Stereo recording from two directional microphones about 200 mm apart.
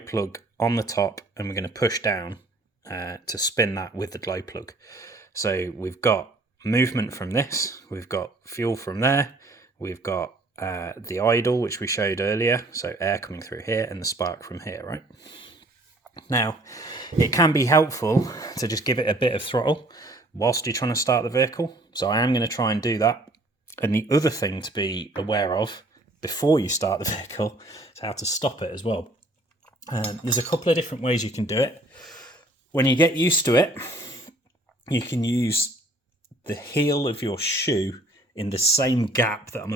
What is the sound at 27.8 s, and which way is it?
Speech, 30° left (ahead or behind).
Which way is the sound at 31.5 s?
15° left (ahead or behind).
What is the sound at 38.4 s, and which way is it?
Speech, 30° left (ahead or behind).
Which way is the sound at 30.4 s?
30° left (ahead or behind).